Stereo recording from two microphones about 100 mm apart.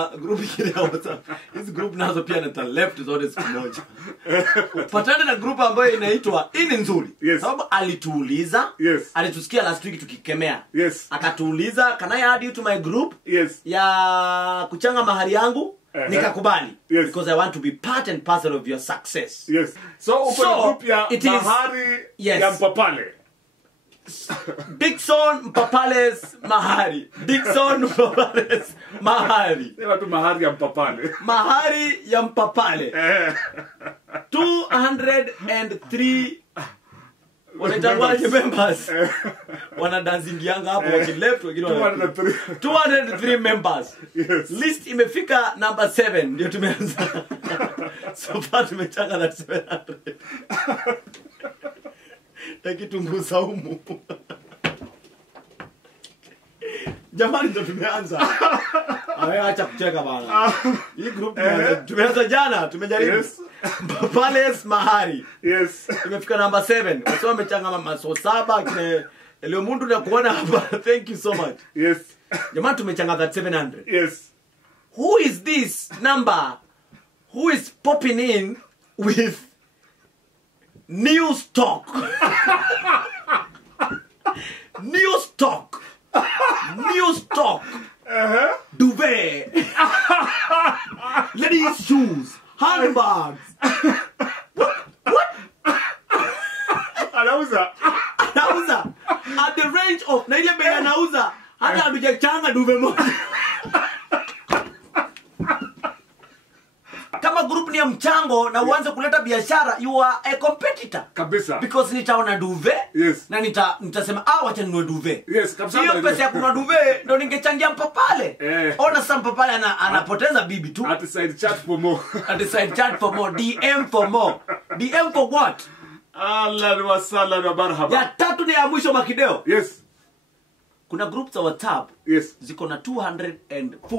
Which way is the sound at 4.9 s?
Centre (ahead or behind).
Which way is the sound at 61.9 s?
5° left (ahead or behind).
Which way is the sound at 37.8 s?
Centre (ahead or behind).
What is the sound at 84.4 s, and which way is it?
Speech, centre (ahead or behind).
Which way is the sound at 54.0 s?
Centre (ahead or behind).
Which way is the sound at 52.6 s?
Centre (ahead or behind).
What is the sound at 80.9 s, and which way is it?
Speech, centre (ahead or behind).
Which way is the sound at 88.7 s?
25° left (ahead or behind).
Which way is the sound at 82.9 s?
45° right (ahead or behind).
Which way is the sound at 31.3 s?
20° left (ahead or behind).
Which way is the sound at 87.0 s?
Centre (ahead or behind).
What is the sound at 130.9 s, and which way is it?
Speech, centre (ahead or behind).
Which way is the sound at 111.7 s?
Centre (ahead or behind).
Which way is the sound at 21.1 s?
Centre (ahead or behind).